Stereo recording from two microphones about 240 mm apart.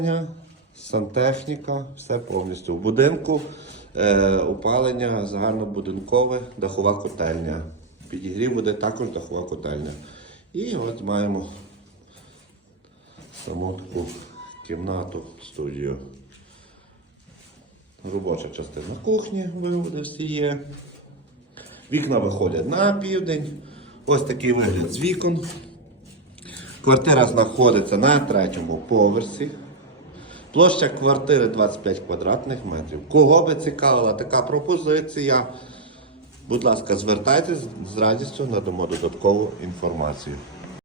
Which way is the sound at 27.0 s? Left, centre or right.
Centre.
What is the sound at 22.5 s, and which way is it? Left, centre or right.
A man's voice, centre.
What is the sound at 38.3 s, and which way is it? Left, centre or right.
Speech, right.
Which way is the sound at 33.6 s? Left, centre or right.
Centre.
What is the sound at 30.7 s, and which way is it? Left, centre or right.
A man's voice, centre.